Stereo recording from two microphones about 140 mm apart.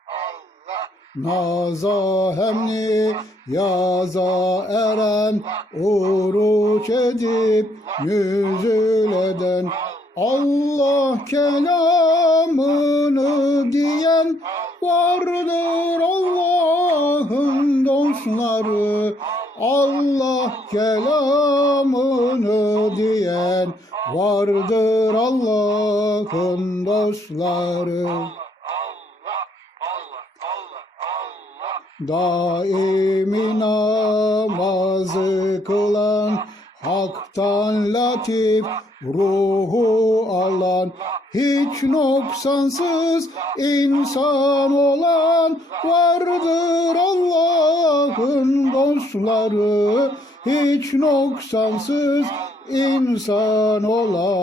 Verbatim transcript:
Naza hemni yaza eren, oruç edip nüzül eden, Allah kelamını diyen vardır Allah'ın dostları. Allah kelamını diyen vardır Allah'ın dostları. Daimi namazı kılan, haktan latif ruhu alan, hiç noksansız insan olan vardır Allah'ın dostları. Hiç noksansız insan olan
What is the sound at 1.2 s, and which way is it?
Mantra, 25° left (ahead or behind).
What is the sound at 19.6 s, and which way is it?
Mantra, 20° left (ahead or behind).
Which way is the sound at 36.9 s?
30° left (ahead or behind).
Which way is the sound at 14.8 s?
20° left (ahead or behind).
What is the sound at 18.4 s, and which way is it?
Mantra, 20° left (ahead or behind).